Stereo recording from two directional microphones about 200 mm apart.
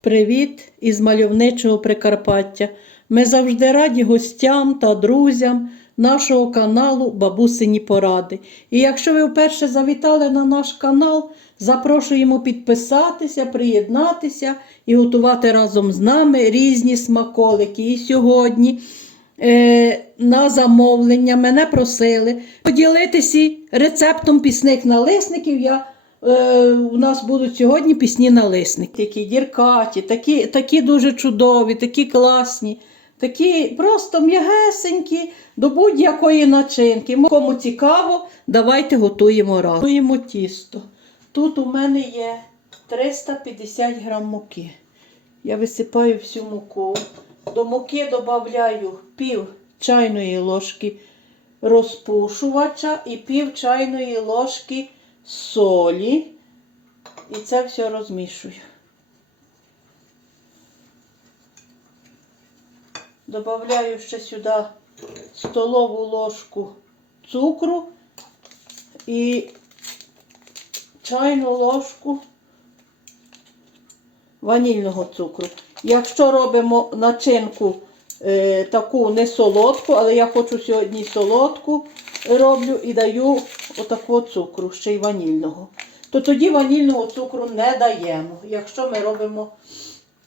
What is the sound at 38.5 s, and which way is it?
A woman's voice, 55° left (ahead or behind).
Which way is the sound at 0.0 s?
40° left (ahead or behind).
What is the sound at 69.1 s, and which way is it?
Speech, 40° left (ahead or behind).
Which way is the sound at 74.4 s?
30° left (ahead or behind).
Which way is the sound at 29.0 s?
40° left (ahead or behind).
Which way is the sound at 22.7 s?
55° left (ahead or behind).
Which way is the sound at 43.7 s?
40° left (ahead or behind).